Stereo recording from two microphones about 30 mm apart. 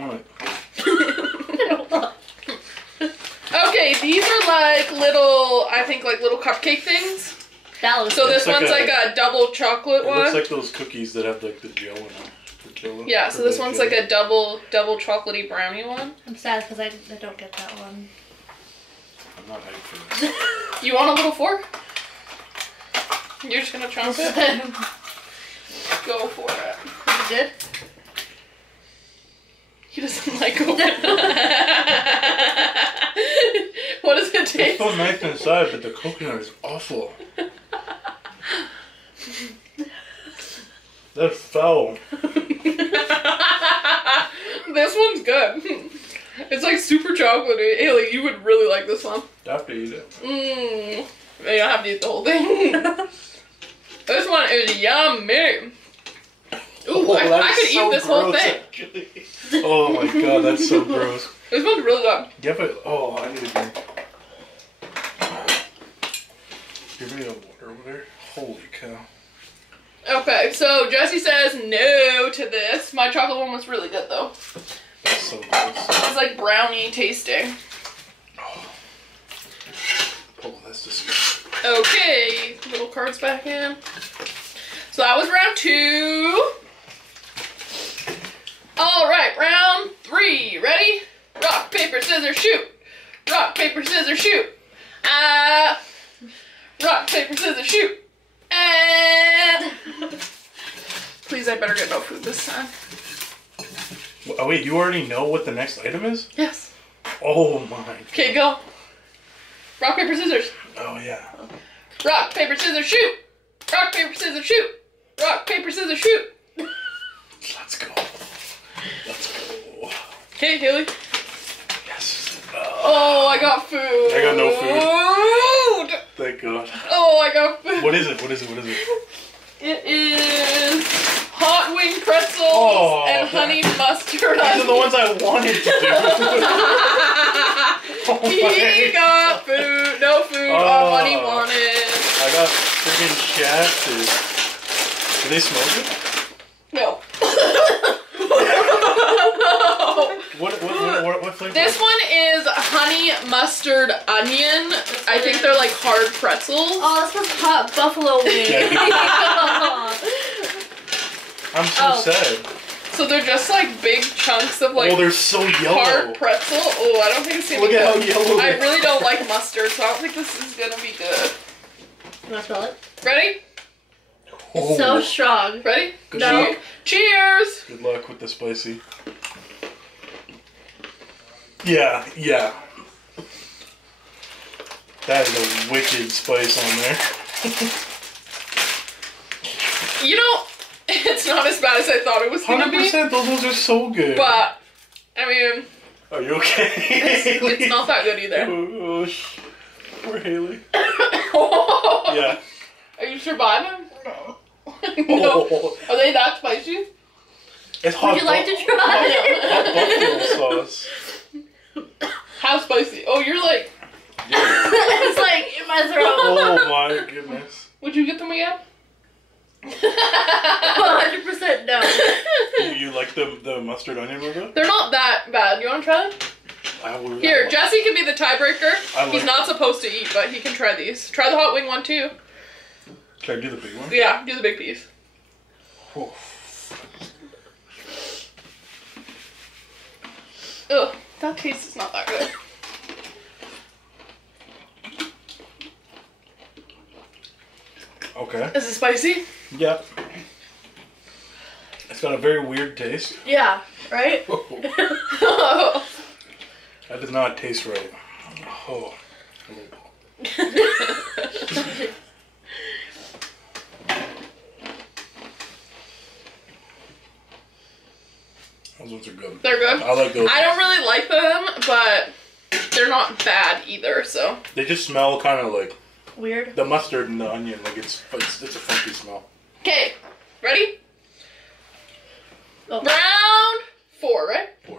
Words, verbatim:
Alright. Okay, these are like little, I think like little cupcake things. That looks so this one's like a, like a double chocolate it one. It looks like those cookies that have like the gel in them. Yeah, so this one's like a double, double chocolatey brownie one. I'm sad because I, I don't get that one. I'm not hyped for this. You want a little fork? You're just gonna chomp it? Go for it. Is it good? He doesn't like open. What does it taste? It's so nice inside, but the coconut is awful. That's foul. This one's good. It's like super chocolatey. Haley, you would really like this one. I have to eat it. Mmm. You don't have to eat the whole thing. This one is yummy. Ooh, oh, I, I could so eat this gross, whole thing. Actually. Oh my god, that's so gross. This one's really good. Yeah, but oh, I need a drink. Give me a water over there. Holy cow. Okay, so Jesse says no to this. My chocolate one was really good though. That's so gross. It's like brownie tasting. Oh, oh that's disgusting. Okay, little cards back in. So that was round two. All right, round three. Ready? Rock, paper, scissors, shoot. Rock, paper, scissors, shoot. Ah. Uh, rock, paper, scissors, shoot. And please, I better get no food this time. Oh wait, you already know what the next item is? Yes. Oh my. Okay, go. Rock, paper, scissors. Oh yeah. Rock, paper, scissors, shoot. Rock, paper, scissors, shoot. Rock, paper, scissors, shoot. Let's go. Let's go. Okay, Haley. Yes. Uh, oh, I got food. I got no food. Thank God. Oh, I got food. What is it? What is it? What is it? It is hot wing pretzels oh, and honey mustard. These are the ones I wanted to do. Oh he got food. No food. Oh, all honey wanted. I got freaking shafted. Do they smoke it? No. What, what, what, what, what flavor? This one is honey mustard onion. I think they're like hard pretzels. Oh, this was hot buffalo wings. I'm so oh. sad. So they're just like big chunks of like oh, they're so yellow. Hard pretzel. Oh, I don't think it's gonna Look be good. Look at how yellow I really don't like mustard, so I don't think this is gonna be good. You wanna smell it? Ready? Oh. So strong. Ready? Good no. luck. Cheers! Good luck with the spicy. Yeah, yeah. That is a wicked spice on there. You know, it's not as bad as I thought it was going to be. one hundred percent, those ones are so good. But, I mean... Are you okay? It's, it's not that good either. Oh, gosh. Poor Haley. Yeah. Are you surviving? No. No. Oh. Are they that spicy? It's hot. Would you like to try? Hot buffalo sauce. How spicy? Oh, you're like... Yeah. It's like in my throat. Oh my goodness. Would you get them again? one hundred percent no. Do you like the, the mustard onion burger? They're not that bad. You want to try them? I would, Here, I Jesse can be the tiebreaker. Like He's not supposed to eat, but he can try these. Try the hot wing one too. Can I do the big one? Yeah, do the big piece. Oh. Ugh, that taste is not that good. Okay. Is it spicy? Yep. It's got a very weird taste. Yeah, right? Oh. That does not taste right. Oh. Those ones are good. They're good? I like those. I don't really like them, but they're not bad either, so. They just smell kind of like... Weird. The mustard and the onion, like it's it's, it's a funky smell. Okay, ready? Oh. Round four, right? Four.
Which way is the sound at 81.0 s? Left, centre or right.
Centre.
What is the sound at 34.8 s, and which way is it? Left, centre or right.
Speech, centre.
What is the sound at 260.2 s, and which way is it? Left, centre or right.
Cough, centre.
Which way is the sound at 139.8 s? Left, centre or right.
Centre.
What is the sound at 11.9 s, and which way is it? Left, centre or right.
Speech, centre.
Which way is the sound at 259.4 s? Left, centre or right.
Centre.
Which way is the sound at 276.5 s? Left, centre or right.
Centre.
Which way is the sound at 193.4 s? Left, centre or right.
Centre.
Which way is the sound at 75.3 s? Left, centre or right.
Right.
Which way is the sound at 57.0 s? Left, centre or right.
Centre.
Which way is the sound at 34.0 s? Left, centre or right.
Centre.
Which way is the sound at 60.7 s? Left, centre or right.
Centre.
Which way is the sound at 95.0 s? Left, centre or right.
Centre.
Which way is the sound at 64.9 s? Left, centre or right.
Right.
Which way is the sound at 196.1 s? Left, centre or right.
Centre.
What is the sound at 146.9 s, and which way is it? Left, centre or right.
Cough, centre.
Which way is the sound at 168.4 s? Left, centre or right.
Right.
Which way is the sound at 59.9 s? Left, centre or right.
Centre.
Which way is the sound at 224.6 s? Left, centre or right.
Right.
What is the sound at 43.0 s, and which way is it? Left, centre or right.
Chuckle, centre.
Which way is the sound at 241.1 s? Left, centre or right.
Right.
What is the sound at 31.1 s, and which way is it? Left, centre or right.
Laughter, centre.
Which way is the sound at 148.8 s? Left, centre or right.
Right.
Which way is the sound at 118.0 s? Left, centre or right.
Centre.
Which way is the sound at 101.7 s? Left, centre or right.
Centre.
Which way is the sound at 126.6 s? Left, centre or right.
Centre.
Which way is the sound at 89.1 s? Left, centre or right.
Right.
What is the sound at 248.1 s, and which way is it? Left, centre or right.
Speech, centre.